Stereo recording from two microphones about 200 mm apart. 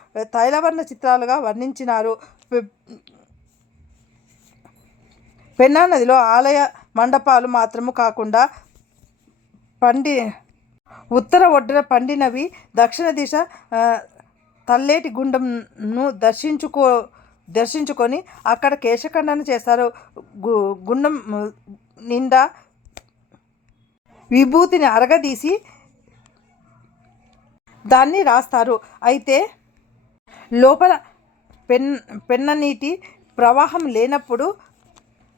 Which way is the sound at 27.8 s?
20° left (ahead or behind).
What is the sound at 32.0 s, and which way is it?
Speech, 55° left (ahead or behind).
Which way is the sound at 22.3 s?
50° left (ahead or behind).